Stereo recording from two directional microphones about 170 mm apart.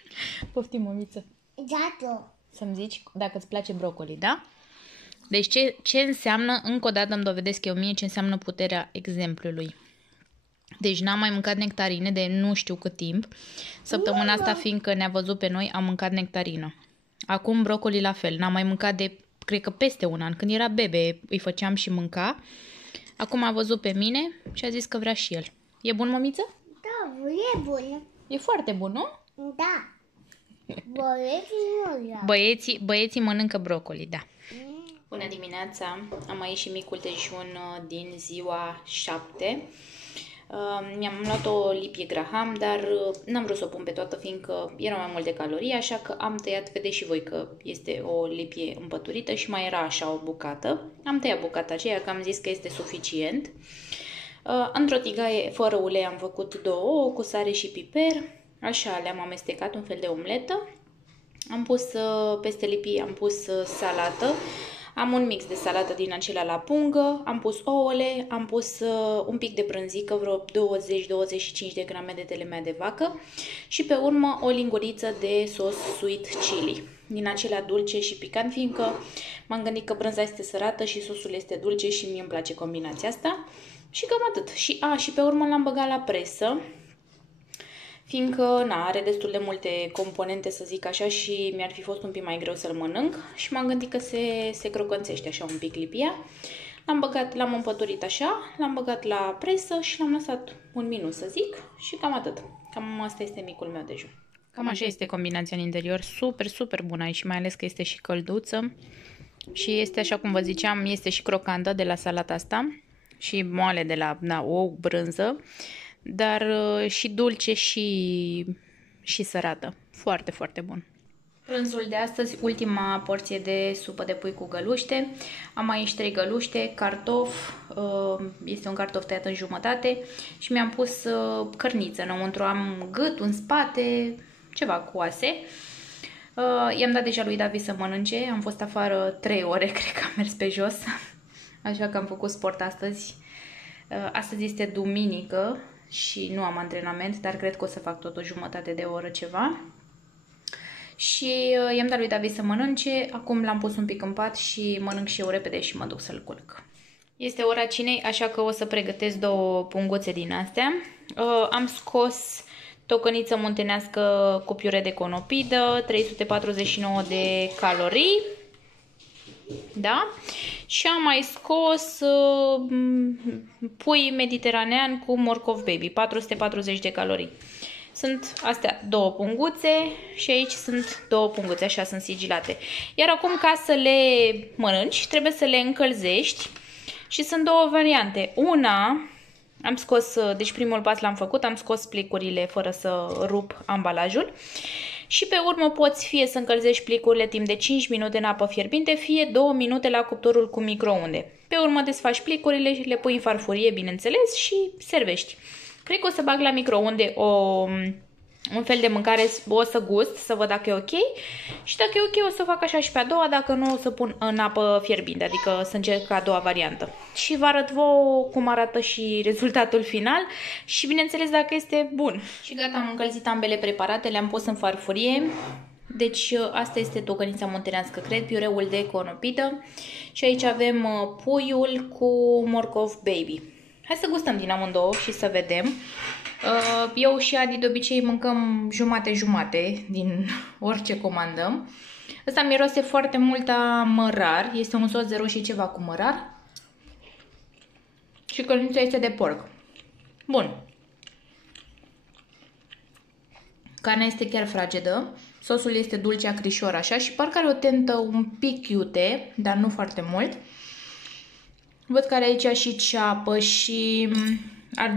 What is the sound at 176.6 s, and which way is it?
A woman's voice, centre (ahead or behind).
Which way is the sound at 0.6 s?
25° right (ahead or behind).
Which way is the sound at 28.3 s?
25° right (ahead or behind).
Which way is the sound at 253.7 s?
30° left (ahead or behind).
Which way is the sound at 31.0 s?
45° right (ahead or behind).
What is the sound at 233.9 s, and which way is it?
Speech, 10° left (ahead or behind).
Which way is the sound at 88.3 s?
5° right (ahead or behind).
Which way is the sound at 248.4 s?
10° left (ahead or behind).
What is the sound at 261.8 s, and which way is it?
Speech, 10° left (ahead or behind).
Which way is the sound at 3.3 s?
25° right (ahead or behind).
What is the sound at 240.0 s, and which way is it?
A woman's voice, 5° left (ahead or behind).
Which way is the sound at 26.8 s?
45° right (ahead or behind).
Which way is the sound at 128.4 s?
10° right (ahead or behind).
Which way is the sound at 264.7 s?
10° left (ahead or behind).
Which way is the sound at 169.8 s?
Centre (ahead or behind).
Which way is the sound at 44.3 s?
5° right (ahead or behind).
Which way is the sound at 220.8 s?
Centre (ahead or behind).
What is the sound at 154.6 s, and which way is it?
Speech, 15° right (ahead or behind).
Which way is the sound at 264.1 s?
5° right (ahead or behind).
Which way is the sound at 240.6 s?
20° left (ahead or behind).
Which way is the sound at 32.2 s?
5° right (ahead or behind).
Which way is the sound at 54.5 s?
5° right (ahead or behind).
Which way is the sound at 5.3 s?
5° left (ahead or behind).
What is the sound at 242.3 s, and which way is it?
Speech, 10° left (ahead or behind).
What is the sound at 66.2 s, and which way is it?
Speech, centre (ahead or behind).